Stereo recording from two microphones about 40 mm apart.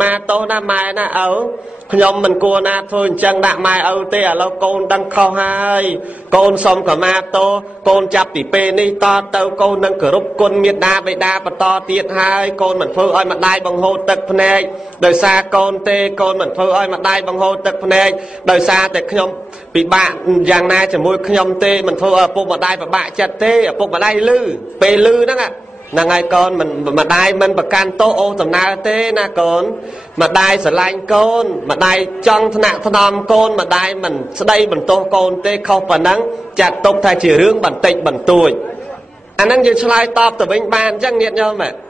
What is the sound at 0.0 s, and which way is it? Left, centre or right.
A man's voice, right.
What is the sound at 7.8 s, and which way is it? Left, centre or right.
Mantra, centre.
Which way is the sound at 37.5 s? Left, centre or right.
Right.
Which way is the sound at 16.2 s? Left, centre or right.
Centre.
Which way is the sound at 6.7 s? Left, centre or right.
Centre.